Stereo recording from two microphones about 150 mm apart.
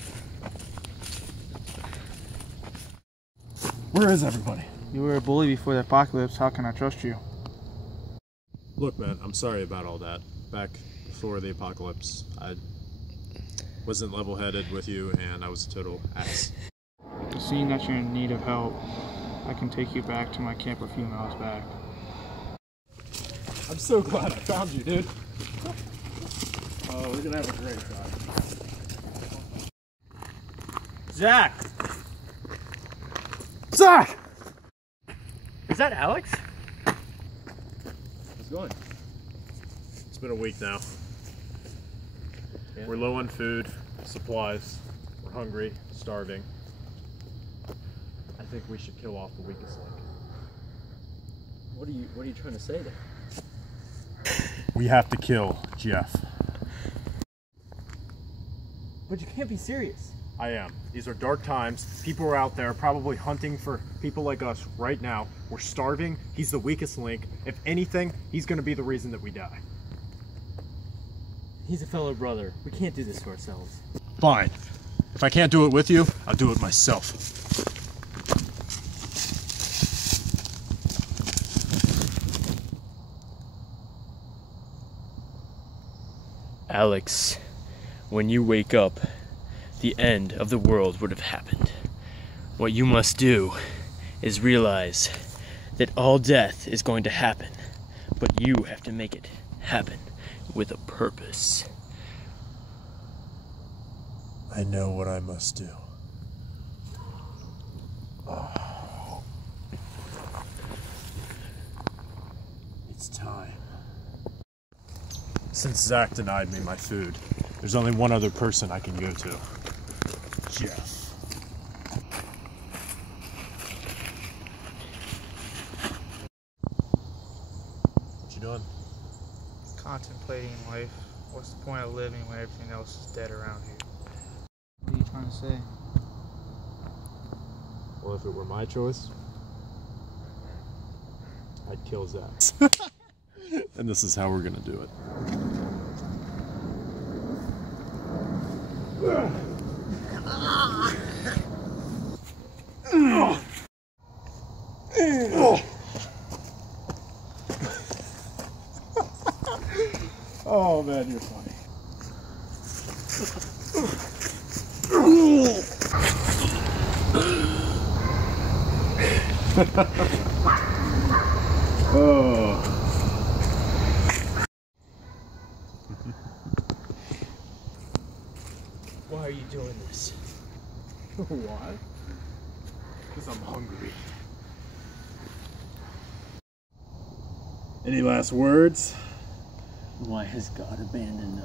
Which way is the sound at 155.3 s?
30° right (ahead or behind).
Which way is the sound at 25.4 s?
15° right (ahead or behind).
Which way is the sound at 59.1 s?
25° right (ahead or behind).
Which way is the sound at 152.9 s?
15° right (ahead or behind).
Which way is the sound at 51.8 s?
25° right (ahead or behind).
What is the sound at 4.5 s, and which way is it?
Speech, 15° right (ahead or behind).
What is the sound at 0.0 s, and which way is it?
Walk, centre (ahead or behind).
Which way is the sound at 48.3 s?
5° right (ahead or behind).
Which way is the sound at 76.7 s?
5° right (ahead or behind).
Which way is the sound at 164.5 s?
5° right (ahead or behind).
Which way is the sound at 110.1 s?
25° right (ahead or behind).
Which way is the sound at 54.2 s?
5° right (ahead or behind).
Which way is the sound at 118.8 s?
5° right (ahead or behind).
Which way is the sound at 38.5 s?
20° right (ahead or behind).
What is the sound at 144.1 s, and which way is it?
Speech, 35° right (ahead or behind).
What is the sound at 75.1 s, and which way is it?
Speech, 10° right (ahead or behind).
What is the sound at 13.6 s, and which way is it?
Speech, 40° right (ahead or behind).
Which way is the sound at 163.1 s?
5° right (ahead or behind).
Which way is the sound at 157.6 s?
25° right (ahead or behind).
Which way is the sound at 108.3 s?
30° right (ahead or behind).